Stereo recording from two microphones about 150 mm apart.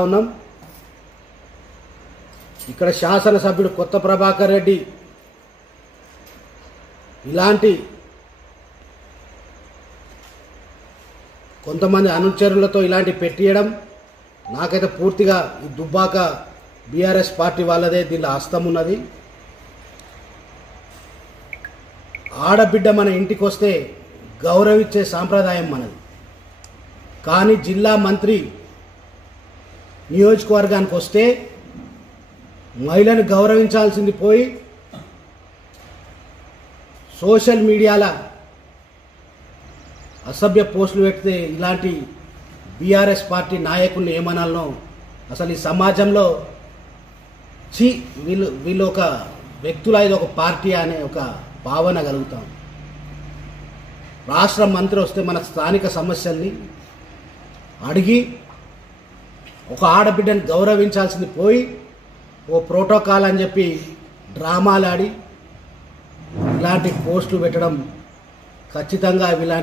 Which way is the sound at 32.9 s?
30° left (ahead or behind).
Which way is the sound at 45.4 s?
10° left (ahead or behind).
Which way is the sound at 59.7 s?
10° left (ahead or behind).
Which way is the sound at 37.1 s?
10° left (ahead or behind).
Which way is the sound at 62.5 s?
5° left (ahead or behind).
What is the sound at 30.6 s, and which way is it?
Speech, 5° left (ahead or behind).